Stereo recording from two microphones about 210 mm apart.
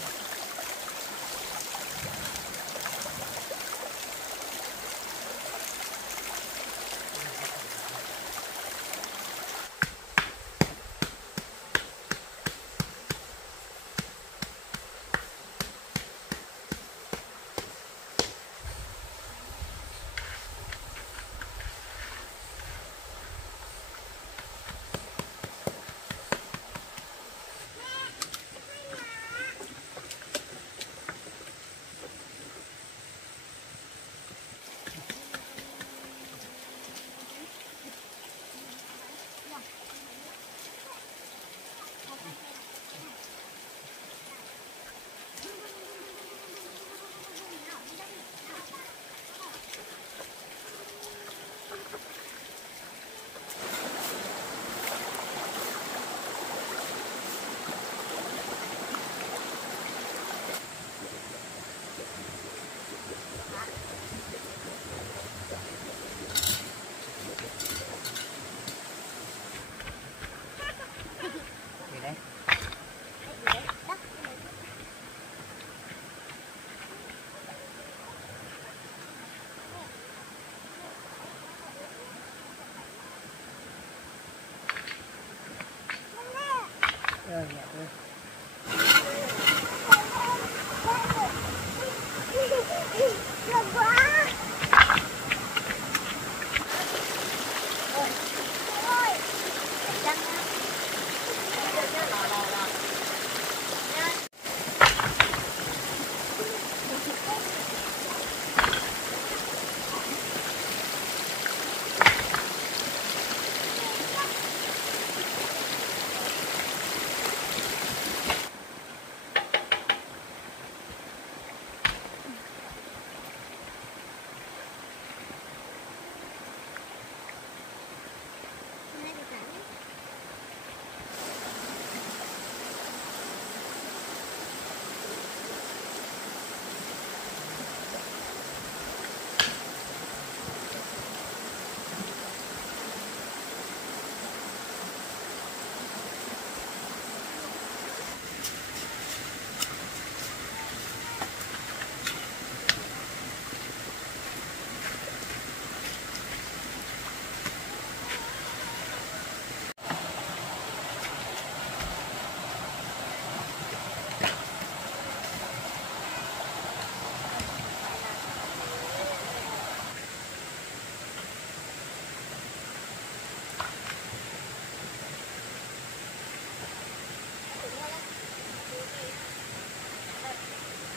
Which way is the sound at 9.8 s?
15° right (ahead or behind).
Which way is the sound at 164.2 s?
45° right (ahead or behind).